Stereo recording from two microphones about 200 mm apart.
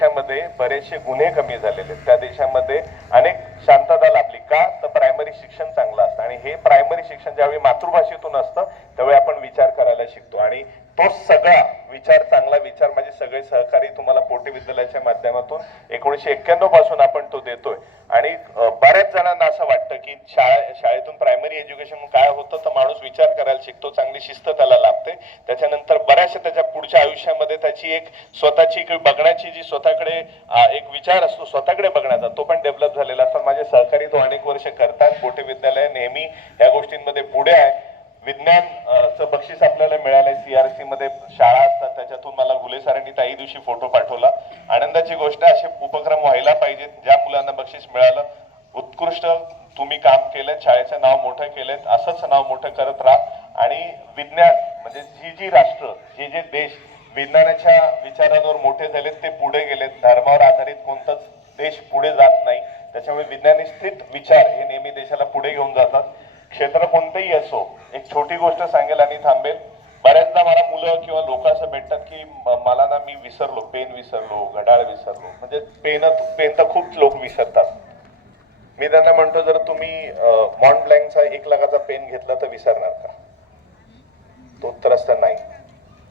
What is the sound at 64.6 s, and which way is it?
A man's voice, 35° left (ahead or behind).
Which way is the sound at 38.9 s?
25° left (ahead or behind).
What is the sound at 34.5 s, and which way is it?
A man's voice, 45° left (ahead or behind).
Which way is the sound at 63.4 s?
50° left (ahead or behind).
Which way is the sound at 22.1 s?
40° right (ahead or behind).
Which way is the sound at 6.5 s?
Centre (ahead or behind).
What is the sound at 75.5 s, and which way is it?
Speech, 55° right (ahead or behind).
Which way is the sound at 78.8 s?
55° right (ahead or behind).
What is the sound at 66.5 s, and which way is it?
Speech, 20° left (ahead or behind).